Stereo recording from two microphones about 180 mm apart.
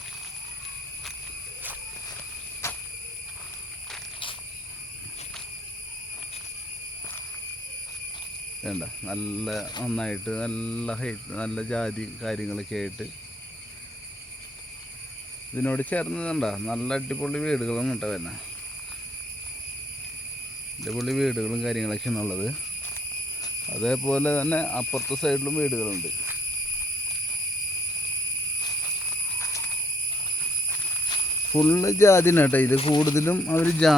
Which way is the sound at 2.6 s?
15° left (ahead or behind).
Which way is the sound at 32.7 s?
30° left (ahead or behind).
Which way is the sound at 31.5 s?
20° left (ahead or behind).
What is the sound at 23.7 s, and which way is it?
Speech, 5° left (ahead or behind).